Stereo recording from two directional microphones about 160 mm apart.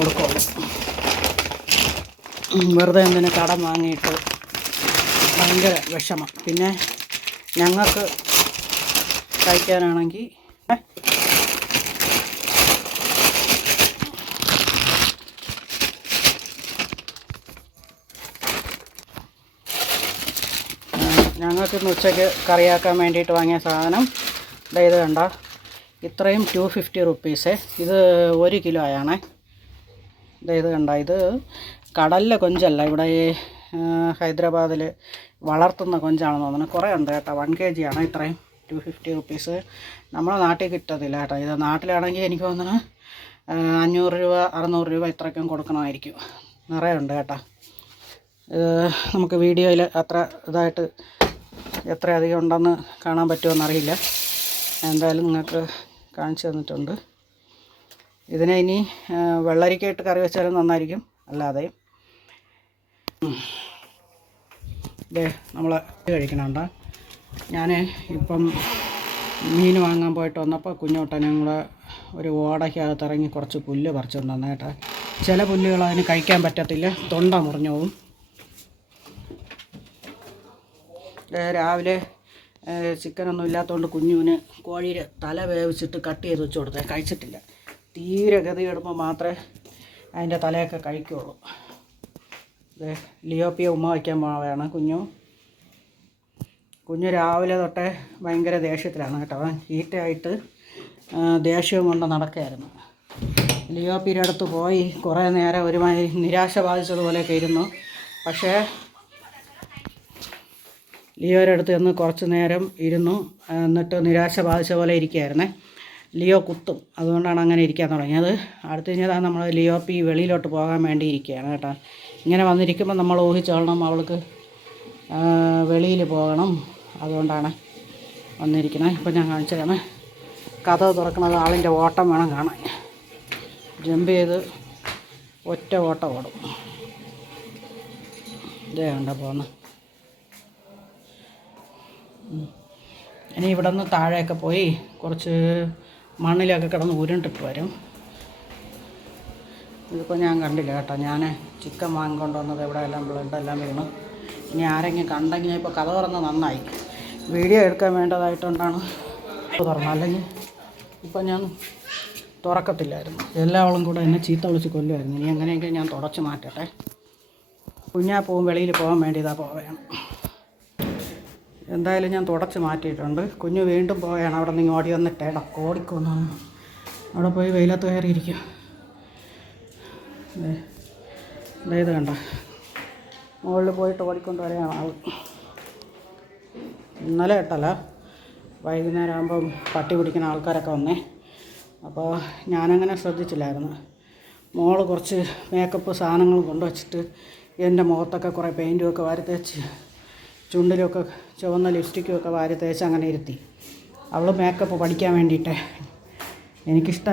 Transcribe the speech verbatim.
കൊടുക്കുള്ളൂ. വെറുതെ എന്തിന് കടം വാങ്ങിയിട്ട് ഭയങ്കര വിഷമം. പിന്നെ ഞങ്ങൾക്ക് കഴിക്കാനാണെങ്കിൽ ഞങ്ങൾക്ക് ഇന്ന് ഉച്ചയ്ക്ക് കറിയാക്കാൻ വേണ്ടിയിട്ട് വാങ്ങിയ സാധനം ഇത് കണ്ട ഇത്രയും ടു ഫിഫ്റ്റി റുപ്പീസ്. ഇത് ഒരു കിലോ ആയാണേ. ഇത് കണ്ട ഇത് കടലിലെ കൊഞ്ചല്ല, ഇവിടെ ഈ ഹൈദരാബാദിൽ വളർത്തുന്ന കൊഞ്ചാണെന്ന് തോന്നുന്നു. കുറേ ഉണ്ട് കേട്ടോ. വൺ കെ ജി ആണ് ഇത്രയും ടു ഫിഫ്റ്റി റുപ്പീസ്. നമ്മളെ നാട്ടിൽ കിട്ടത്തില്ല കേട്ടോ. ഇത് നാട്ടിലാണെങ്കിൽ എനിക്ക് തോന്നുന്നു അഞ്ഞൂറ് രൂപ അറുന്നൂറ് രൂപ ഇത്രയ്ക്കും കൊടുക്കണമായിരിക്കും. നിറയെ ഉണ്ട് കേട്ടോ. നമുക്ക് വീഡിയോയിൽ അത്ര ഇതായിട്ട് എത്ര അധികം ഉണ്ടെന്ന് കാണാൻ പറ്റുമെന്നറിയില്ല. എന്തായാലും നിങ്ങൾക്ക് കാണിച്ചു തന്നിട്ടുണ്ട്. ഇതിനെ ഇനി വെള്ളരിക്കയിട്ട് കറി വെച്ചാലും നന്നായിരിക്കും, അല്ലാതെയും. ഇതേ നമ്മൾ കഴിക്കണുണ്ട്. ഞാൻ ഇപ്പം മീൻ വാങ്ങാൻ പോയിട്ട് വന്നപ്പോൾ കുഞ്ഞോട്ടൻ ഞങ്ങൾ ഒരു ഓടയ്ക്കകത്ത് ഇറങ്ങി കുറച്ച് പുല്ല് പറിച്ചുകൊണ്ട് വന്നു കേട്ടോ. ചില പുല്ലുകൾ അതിന് കഴിക്കാൻ പറ്റത്തില്ല, തൊണ്ട മുറിഞ്ഞു പോവും. രാവിലെ ചിക്കനൊന്നും ഇല്ലാത്തതുകൊണ്ട് കുഞ്ഞുവിന് കോഴിയുടെ തല വേവിച്ചിട്ട് കട്ട് ചെയ്ത് വെച്ച് കൊടുത്തേ. കഴിച്ചിട്ടില്ല. തീരെ ഗതി കിടുമ്പോൾ മാത്രമേ അതിൻ്റെ തലയൊക്കെ കഴിക്കുകയുള്ളൂ. അതെ, ലിയോപ്പിയ ഉമ്മ വയ്ക്കാൻ പോവുകയാണ് കുഞ്ഞു. കുഞ്ഞു രാവിലെ തൊട്ടേ ഭയങ്കര ദേഷ്യത്തിലാണ് കേട്ടോ. ഹീറ്റായിട്ട് ദേഷ്യവും കൊണ്ട് നടക്കുകയായിരുന്നു. ലിയോപ്പിയുടെ അടുത്ത് പോയി കുറേ നേരം ഒരുമാതിരി നിരാശ ബാധിച്ചതുപോലെയൊക്കെ ഇരുന്നു. പക്ഷേ ലിയോയുടെ അടുത്ത് നിന്ന് കുറച്ച് നേരം ഇരുന്നു. എന്നിട്ട് നിരാശ ബാധിച്ച പോലെ ഇരിക്കുകയായിരുന്നേ. ലിയോ കുത്തും, അതുകൊണ്ടാണ് അങ്ങനെ ഇരിക്കാൻ തുടങ്ങിയത്. അടുത്ത് കഴിഞ്ഞാൽ നമ്മൾ ലിയോപ്പി വെളിയിലോട്ട് പോകാൻ വേണ്ടി ഇരിക്കുകയാണ് കേട്ടോ. ഇങ്ങനെ വന്നിരിക്കുമ്പോൾ നമ്മൾ ഊഹിച്ചോളണം അവൾക്ക് വെളിയിൽ പോകണം, അതുകൊണ്ടാണ് വന്നിരിക്കുന്നത്. ഇപ്പം ഞാൻ കാണിച്ചു തരാമേ. കഥ തുറക്കുന്നത് ആളിൻ്റെ ഓട്ടം വേണം കാണാൻ. ജമ്പ് ചെയ്ത് ഒറ്റ ഓട്ടം ഓടും. ഇതേ കണ്ട പോകുന്ന. ഇനി ഇവിടെ നിന്ന് താഴെയൊക്കെ പോയി കുറച്ച് മണ്ണിലൊക്കെ കിടന്ന് ഉരുണ്ടിട്ട് വരും. ഇതിപ്പോൾ ഞാൻ കണ്ടില്ല കേട്ടോ. ഞാൻ ചിക്കൻ വാങ്ങിക്കൊണ്ട് വന്നത് ഇവിടെ എല്ലാം ബ്ലഡെല്ലാം വീണു. ഇനി ആരെങ്കിലും കണ്ടെങ്കിൽ ഇപ്പോൾ കഥ തുറന്ന് നന്നായി. വീഡിയോ എടുക്കാൻ വേണ്ടതായിട്ടുകൊണ്ടാണ് തുറന്നത്, അല്ലെങ്കിൽ ഇപ്പം ഞാൻ തുറക്കത്തില്ലായിരുന്നു. എല്ലാവളും കൂടെ എന്നെ ചീത്ത വിളിച്ച് കൊല്ലുമായിരുന്നു. ഇനി എങ്ങനെയെങ്കിലും ഞാൻ തുടച്ച് മാറ്റട്ടെ. കുഞ്ഞാപ്പൂവും വെളിയിൽ പോകാൻ വേണ്ടി ഇതാ പോവുകയാണ്. എന്തായാലും ഞാൻ തുടച്ച് മാറ്റിയിട്ടുണ്ട്. കുഞ്ഞ് വീണ്ടും പോവുകയാണ്. അവിടെ നിന്ന് ഓടി വന്നിട്ട് ഇട ഓടിക്കൊന്നാണ്. അവിടെ പോയി വെയിലത്ത് കയറിയിരിക്കും. ഇത് കണ്ട മുകളിൽ പോയിട്ട് ഓടിക്കൊണ്ട് വരികയാണ് ആൾ. ഇന്നലെ ഇട്ടല്ല, വൈകുന്നേരം ആകുമ്പം പട്ടി പിടിക്കുന്ന ആൾക്കാരൊക്കെ വന്നേ. അപ്പോൾ ഞാനങ്ങനെ ശ്രദ്ധിച്ചില്ലായിരുന്നു. മോള് കുറച്ച് മേക്കപ്പ് സാധനങ്ങൾ കൊണ്ടുവച്ചിട്ട് എൻ്റെ മുഖത്തൊക്കെ കുറേ പെയിൻറ്റുമൊക്കെ വാരി തേച്ച് ചുണ്ടിലൊക്കെ ചുവന്ന ലിപ്സ്റ്റിക്കും ഒക്കെ വാരി തേച്ച് അങ്ങനെ ഇരുത്തി. അവൾ മേക്കപ്പ് പഠിക്കാൻ വേണ്ടിയിട്ട്. എനിക്കിഷ്ടം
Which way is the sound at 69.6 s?
Centre (ahead or behind).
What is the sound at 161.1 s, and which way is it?
Speech, 25° left (ahead or behind).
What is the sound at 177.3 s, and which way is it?
Speech, centre (ahead or behind).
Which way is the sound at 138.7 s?
Centre (ahead or behind).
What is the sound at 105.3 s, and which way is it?
Speech, 20° left (ahead or behind).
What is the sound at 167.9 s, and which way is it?
Speech, centre (ahead or behind).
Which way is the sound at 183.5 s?
10° left (ahead or behind).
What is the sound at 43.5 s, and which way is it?
Speech, 5° left (ahead or behind).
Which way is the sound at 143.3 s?
Centre (ahead or behind).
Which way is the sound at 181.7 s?
Centre (ahead or behind).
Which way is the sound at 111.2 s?
5° left (ahead or behind).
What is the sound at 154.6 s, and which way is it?
A woman's voice, 5° right (ahead or behind).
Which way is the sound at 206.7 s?
Centre (ahead or behind).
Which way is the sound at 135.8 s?
10° right (ahead or behind).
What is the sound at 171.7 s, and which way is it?
Speech, centre (ahead or behind).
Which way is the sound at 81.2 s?
5° right (ahead or behind).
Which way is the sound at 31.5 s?
5° left (ahead or behind).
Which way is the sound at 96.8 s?
Centre (ahead or behind).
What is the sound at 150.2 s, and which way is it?
Speech, 5° right (ahead or behind).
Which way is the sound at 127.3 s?
15° right (ahead or behind).